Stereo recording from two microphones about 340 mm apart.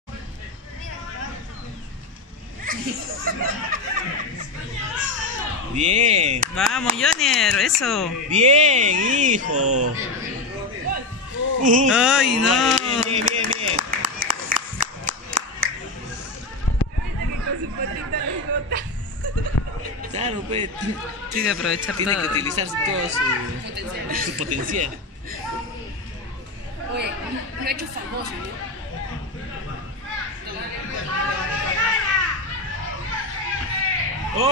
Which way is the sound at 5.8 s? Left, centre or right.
Centre.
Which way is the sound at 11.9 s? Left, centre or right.
Centre.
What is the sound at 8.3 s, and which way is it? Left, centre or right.
Speech, centre.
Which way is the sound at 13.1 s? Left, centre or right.
Centre.